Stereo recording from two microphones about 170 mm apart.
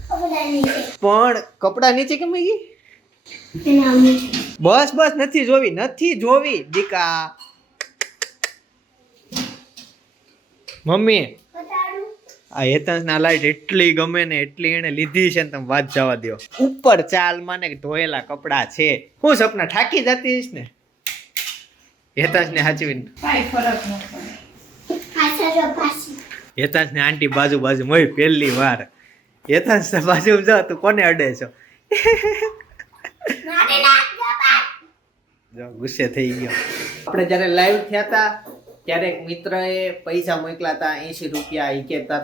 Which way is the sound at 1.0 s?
15° left (ahead or behind).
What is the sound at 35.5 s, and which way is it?
A man's voice, 5° left (ahead or behind).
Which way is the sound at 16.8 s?
25° left (ahead or behind).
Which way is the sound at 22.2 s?
15° left (ahead or behind).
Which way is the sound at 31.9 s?
15° left (ahead or behind).